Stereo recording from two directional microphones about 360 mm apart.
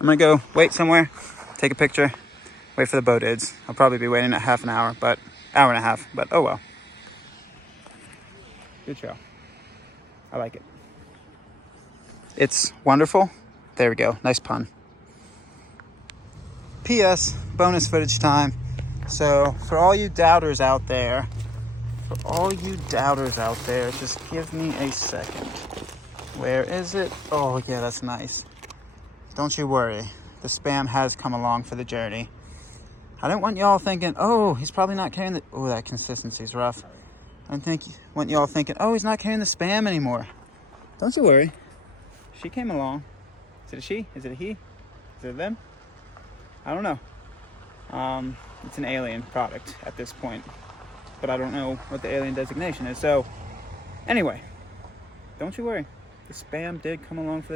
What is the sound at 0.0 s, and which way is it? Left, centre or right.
Speech, centre.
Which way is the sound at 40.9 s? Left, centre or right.
Centre.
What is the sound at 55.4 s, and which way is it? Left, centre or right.
Speech, centre.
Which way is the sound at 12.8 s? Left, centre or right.
Centre.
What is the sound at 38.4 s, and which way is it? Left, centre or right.
Speech, centre.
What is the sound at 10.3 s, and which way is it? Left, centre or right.
Speech, centre.